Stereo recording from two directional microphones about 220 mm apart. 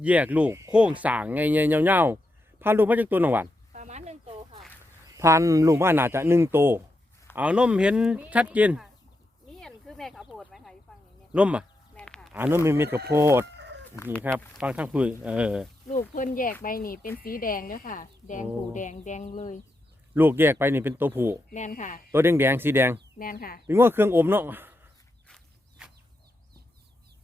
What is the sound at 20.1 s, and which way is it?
Speech, 10° right (ahead or behind).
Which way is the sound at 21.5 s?
35° left (ahead or behind).